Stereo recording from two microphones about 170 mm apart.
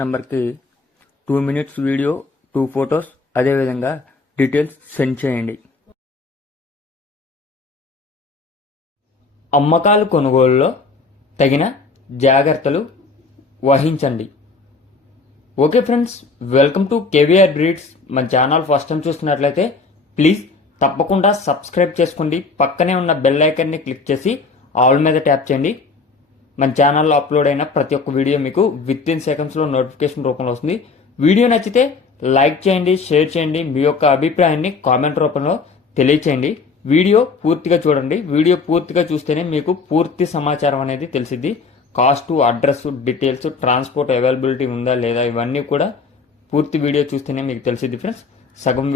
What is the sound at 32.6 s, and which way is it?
A man's voice, 40° left (ahead or behind).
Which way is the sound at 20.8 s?
45° left (ahead or behind).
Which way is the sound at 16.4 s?
40° left (ahead or behind).